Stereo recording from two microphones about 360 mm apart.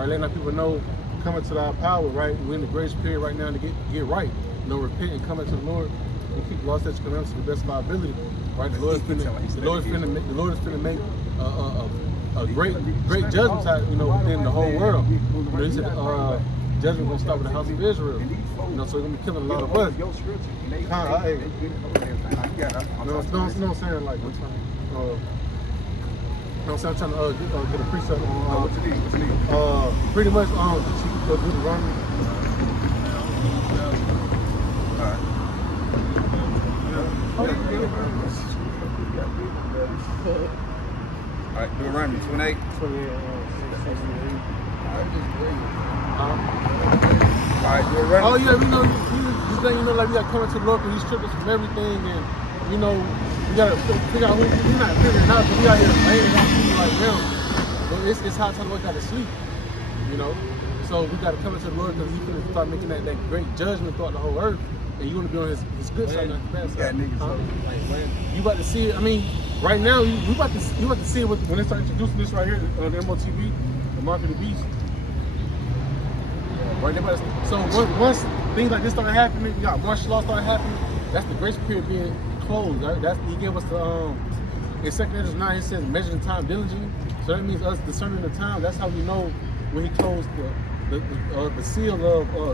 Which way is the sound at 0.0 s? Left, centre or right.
Centre.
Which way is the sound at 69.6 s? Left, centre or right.
Centre.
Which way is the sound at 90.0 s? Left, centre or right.
Right.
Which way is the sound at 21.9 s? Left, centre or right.
Right.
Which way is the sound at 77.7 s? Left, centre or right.
Centre.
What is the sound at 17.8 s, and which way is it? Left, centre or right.
Speech, centre.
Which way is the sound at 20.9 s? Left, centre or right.
Centre.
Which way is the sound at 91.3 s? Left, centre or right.
Centre.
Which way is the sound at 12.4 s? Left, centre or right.
Centre.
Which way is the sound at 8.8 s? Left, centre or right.
Centre.